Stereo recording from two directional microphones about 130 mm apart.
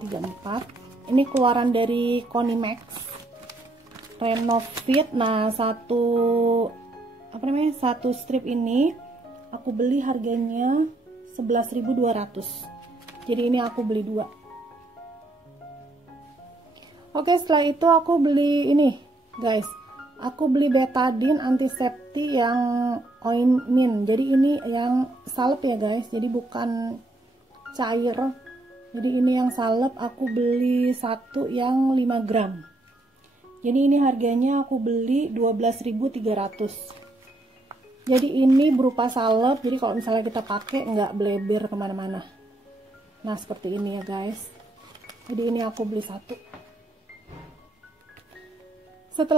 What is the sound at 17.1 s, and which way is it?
Speech, 35° right (ahead or behind).